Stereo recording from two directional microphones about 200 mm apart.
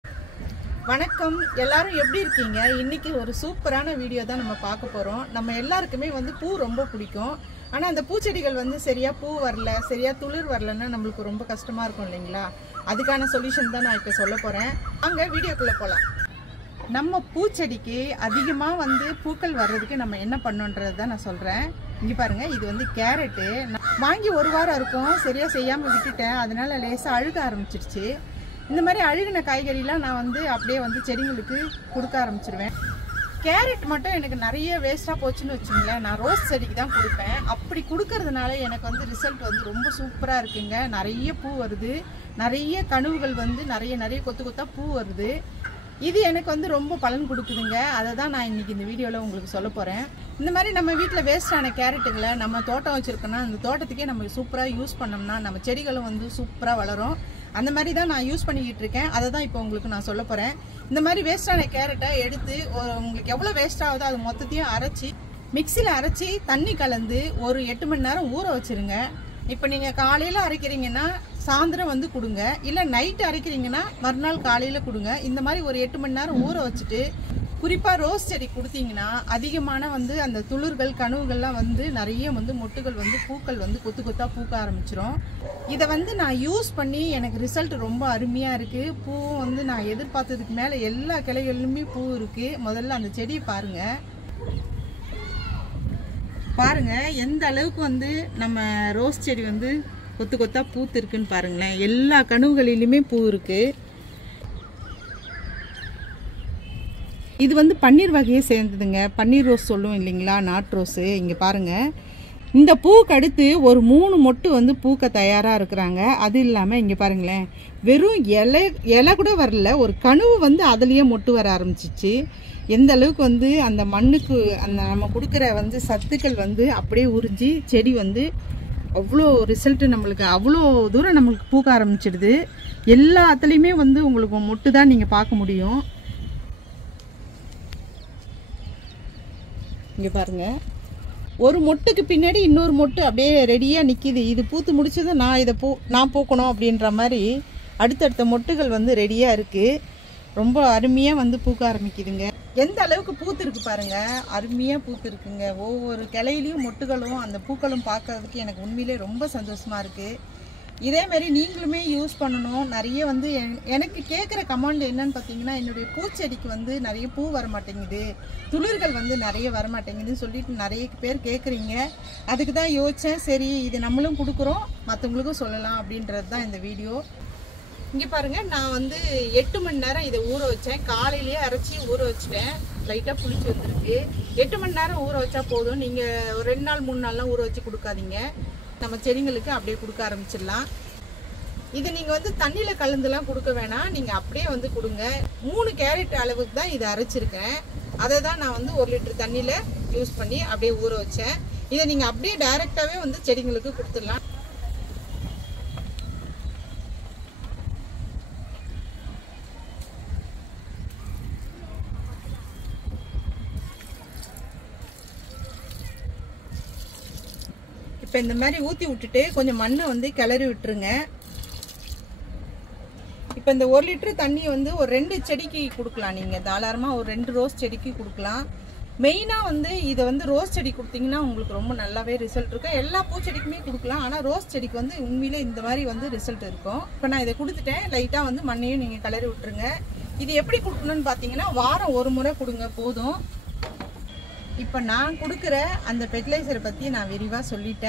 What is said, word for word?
வணக்கம் எல்லாரும் எப்படி இருக்கீங்க? இன்னைக்கு ஒரு சூப்பரான வீடியோ தான் நம்ம பார்க்க போறோம். நம்ம எல்லாருக்குமே வந்து பூ ரொம்ப பிடிக்கும். ஆனா அந்த பூச்செடிகள் வந்து சரியா பூ வரல, சரியா துளிர் வரலன்னா நமக்கு ரொம்ப கஷ்டமா இருக்கும் இல்லைங்களா? அதுக்கான சொல்யூஷன் தான் நான் இப்ப சொல்ல போறேன். அங்க வீடியோக்குள்ள போலாம். நம்ம பூச்செடிக்கு அதிகமா வந்து பூக்கள் வர்றதுக்கு நம்ம என்ன பண்ணணும்ன்றத தான் நான் சொல்றேன். இங்க பாருங்க, இது வந்து கேரட்டு. வாங்கி ஒரு வாரம் இருக்கும், சரியா செய்யாம விட்டுட்டேன். அதனால லேசா அழுக ஆரம்பிச்சிருச்சு. இந்த மாதிரி அழுகின காய்கறிலாம் நான் வந்து அப்படியே வந்து செடிங்களுக்கு கொடுக்க ஆரம்பிச்சிருவேன். கேரட் மட்டும் எனக்கு நிறைய வேஸ்ட்டாக போச்சுன்னு வச்சுங்களேன், நான் ரோஸ் செடிக்கு தான் கொடுப்பேன். அப்படி கொடுக்கறதுனால எனக்கு வந்து ரிசல்ட் வந்து ரொம்ப சூப்பராக இருக்குங்க. நிறைய பூ வருது, நிறைய கனவுகள் வந்து நிறைய நிறைய கொத்து கொத்தா பூ வருது. இது எனக்கு வந்து ரொம்ப பலன் கொடுக்குதுங்க. அதை தான் நான் இன்றைக்கி இந்த வீடியோவில் உங்களுக்கு சொல்ல போகிறேன். இந்த மாதிரி நம்ம வீட்டில் வேஸ்டான கேரட்டுகளை நம்ம தோட்டம் வச்சுருக்கோன்னா அந்த தோட்டத்துக்கே நம்ம சூப்பராக யூஸ் பண்ணோம்னா நம்ம செடிகளும் வந்து சூப்பராக வளரும். அந்த மாதிரி தான் நான் யூஸ் பண்ணிக்கிட்டு இருக்கேன். அதை தான் இப்போ உங்களுக்கு நான் சொல்ல போகிறேன். இந்த மாதிரி வேஸ்டான கேரட்டை எடுத்து உங்களுக்கு எவ்வளோ வேஸ்ட் ஆகுதோ அது மொத்தத்தையும் அரைச்சி மிக்சியில் அரைச்சி தண்ணி கலந்து ஒரு எட்டு மணி நேரம் ஊற வச்சுருங்க. இப்போ நீங்கள் காலையில் அரைக்கிறீங்கன்னா சாயந்தரம் வந்து கொடுங்க, இல்லை நைட்டு அரைக்கிறீங்கன்னா மறுநாள் காலையில் கொடுங்க. இந்த மாதிரி ஒரு எட்டு மணி நேரம் ஊற வச்சுட்டு குறிப்பாக ரோஸ் செடி கொடுத்தீங்கன்னா அதிகமான வந்து அந்த துளிர்கள் கனவுகள்லாம் வந்து நிறைய வந்து மொட்டுகள் வந்து பூக்கள் வந்து கொத்து கொத்தா பூக்க ஆரம்பிச்சிடும். இதை வந்து நான் யூஸ் பண்ணி எனக்கு ரிசல்ட் ரொம்ப அருமையாக இருக்குது. பூவும் வந்து நான் எதிர்பார்த்ததுக்கு மேலே எல்லா கிளைகளிலுமே பூ இருக்குது. முதல்ல அந்த செடியை பாருங்கள் பாருங்கள் எந்த அளவுக்கு வந்து நம்ம ரோஸ் செடி வந்து கொத்து கொத்தா பூத்து இருக்குன்னு பாருங்களேன். எல்லா கனவுகளிலுமே பூ இருக்குது. இது வந்து பன்னீர் வகையை சேர்ந்ததுங்க. பன்னீர் ரோஸ் சொல்லுவோம் இல்லைங்களா, நாட் ரோஸு. இங்கே பாருங்கள், இந்த பூக்கு அடுத்து ஒரு மூணு மொட்டு வந்து பூக்க தயாராக இருக்கிறாங்க. அது இல்லாமல் இங்கே பாருங்களேன், வெறும் இலை இலை கூட வரல, ஒரு கனவு வந்து அதுலேயே மொட்டு வர ஆரம்பிச்சிச்சு. எந்த அளவுக்கு வந்து அந்த மண்ணுக்கு அந்த நம்ம கொடுக்குற வந்து சத்துக்கள் வந்து அப்படியே உறிஞ்சி செடி வந்து அவ்வளோ ரிசல்ட்டு நம்மளுக்கு அவ்வளோ தூரம் நம்மளுக்கு பூக்க ஆரம்பிச்சிடுது. எல்லாத்துலேயுமே வந்து உங்களுக்கு மொட்டு தான் நீங்கள் பார்க்க முடியும். இங்கே பாருங்கள், ஒரு மொட்டுக்கு பின்னாடி இன்னொரு மொட்டு அப்படியே ரெடியாக நிற்கிது. இது பூத்து முடிச்சதும் நான் இதை பூ நான் பூக்கணும் அப்படின்ற மாதிரி அடுத்தடுத்த மொட்டுகள் வந்து ரெடியாக இருக்குது. ரொம்ப அருமையாக வந்து பூக்க ஆரம்பிக்குதுங்க. எந்த அளவுக்கு பூத்துருக்கு பாருங்கள், அருமையாக பூத்துருக்குங்க. ஒவ்வொரு கிளையிலையும் மொட்டுகளும் அந்த பூக்களும் பார்க்கறதுக்கு எனக்கு உண்மையிலே ரொம்ப சந்தோஷமாக இருக்குது. இதேமாரி நீங்களுமே யூஸ் பண்ணணும். நிறைய வந்து எனக்கு கேட்குற கமெண்ட் என்னன்னு பார்த்தீங்கன்னா, என்னுடைய பூச்செடிக்கு வந்து நிறைய பூ வர மாட்டேங்குது, துளிர்கள் வந்து நிறைய வர மாட்டேங்குதுன்னு சொல்லிட்டு நிறைய பேர் கேட்குறீங்க. அதுக்கு தான் யோசித்தேன், சரி இது நம்மளும் கொடுக்குறோம் மற்றவங்களுக்கும் சொல்லலாம் அப்படின்றது தான் இந்த வீடியோ. இங்கே பாருங்கள், நான் வந்து எட்டு மணி நேரம் இதை ஊற வச்சேன். காலையிலேயே அரைச்சி ஊற வச்சுட்டேன். லைட்டாக புளிச்சு வந்துருக்கு. எட்டு மணி நேரம் ஊற வச்சா போதும். நீங்கள் ஒரு ரெண்டு நாள் மூணு நாள்லாம் ஊற வச்சு கொடுக்காதீங்க. நம்ம செடிங்களுக்கு அப்படியே கொடுக்க ஆரம்பிச்சிடலாம். இது நீங்கள் வந்து தண்ணியில் கலந்துலாம் கொடுக்க வேணாம், நீங்கள் அப்படியே வந்து கொடுங்க. மூணு கேரட் அளவுக்கு தான் இதை அரைச்சிருக்கேன். அதை தான் நான் வந்து ஒரு லிட்டர் தண்ணியில் யூஸ் பண்ணி அப்படியே ஊற வச்சேன். இதை நீங்கள் அப்படியே டைரெக்டாகவே வந்து செடிங்களுக்கு கொடுத்துடலாம். இப்போ இந்த மாதிரி ஊற்றி விட்டுட்டு கொஞ்சம் மண்ணை வந்து கிளறி விட்டுருங்க. இப்போ இந்த ஒரு லிட்டரு தண்ணி வந்து ஒரு ரெண்டு செடிக்கு கொடுக்கலாம். நீங்கள் தாராளமாக ஒரு ரெண்டு ரோஸ் செடிக்கு கொடுக்கலாம். மெயினாக வந்து இதை வந்து ரோஸ் செடி கொடுத்தீங்கன்னா உங்களுக்கு ரொம்ப நல்லாவே ரிசல்ட் இருக்கும். எல்லா பூச்செடிக்குமே கொடுக்கலாம், ஆனால் ரோஸ் செடிக்கு வந்து உண்மையிலே இந்த மாதிரி வந்து ரிசல்ட் இருக்கும். இப்போ நான் இதை கொடுத்துட்டேன். லைட்டாக வந்து மண்ணையும் நீங்கள் கிளறி விட்டுருங்க. இது எப்படி கொடுக்கணும்னு பார்த்தீங்கன்னா, வாரம் ஒரு முறை கொடுங்க போதும். இப்போ நான் கொடுக்குற அந்த ஃபெர்டிலைசரை பற்றி நான் விரிவாக சொல்லிட்டேன்.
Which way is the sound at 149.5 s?
30° right (ahead or behind).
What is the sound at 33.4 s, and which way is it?
Speech, 15° left (ahead or behind).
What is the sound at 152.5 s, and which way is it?
Speech, 15° left (ahead or behind).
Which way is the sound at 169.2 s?
20° left (ahead or behind).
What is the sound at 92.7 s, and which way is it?
Speech, 20° left (ahead or behind).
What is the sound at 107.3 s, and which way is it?
A woman's voice, 45° right (ahead or behind).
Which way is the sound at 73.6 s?
15° left (ahead or behind).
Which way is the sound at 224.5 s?
15° left (ahead or behind).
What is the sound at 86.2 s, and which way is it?
Speech, 20° left (ahead or behind).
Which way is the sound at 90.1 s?
15° left (ahead or behind).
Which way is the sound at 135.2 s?
45° right (ahead or behind).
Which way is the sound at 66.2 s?
40° left (ahead or behind).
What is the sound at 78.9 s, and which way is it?
Speech, 20° left (ahead or behind).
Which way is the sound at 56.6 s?
20° left (ahead or behind).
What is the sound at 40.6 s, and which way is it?
Speech, 15° left (ahead or behind).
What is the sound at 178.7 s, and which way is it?
Speech, 15° left (ahead or behind).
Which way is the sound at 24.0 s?
15° left (ahead or behind).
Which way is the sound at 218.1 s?
35° left (ahead or behind).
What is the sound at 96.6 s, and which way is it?
Speech, 45° left (ahead or behind).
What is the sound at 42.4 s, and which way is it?
Speech, 15° left (ahead or behind).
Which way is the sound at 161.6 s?
10° left (ahead or behind).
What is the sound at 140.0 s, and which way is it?
Speech, 35° right (ahead or behind).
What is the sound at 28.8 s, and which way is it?
Speech, 15° left (ahead or behind).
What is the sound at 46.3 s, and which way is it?
Speech, 15° left (ahead or behind).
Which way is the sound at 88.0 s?
20° left (ahead or behind).